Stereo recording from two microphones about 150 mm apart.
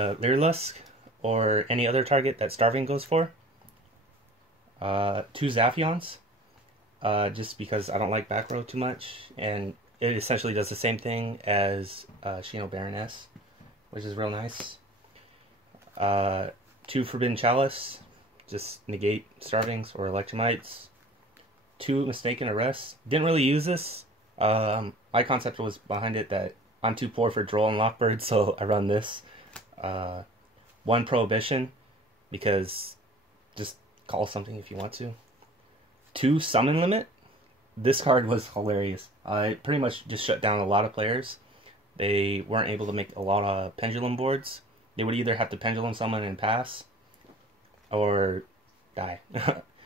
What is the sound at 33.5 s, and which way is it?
Speech, 35° right (ahead or behind).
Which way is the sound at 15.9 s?
40° right (ahead or behind).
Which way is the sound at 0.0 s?
40° right (ahead or behind).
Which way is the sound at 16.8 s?
40° right (ahead or behind).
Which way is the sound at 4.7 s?
35° right (ahead or behind).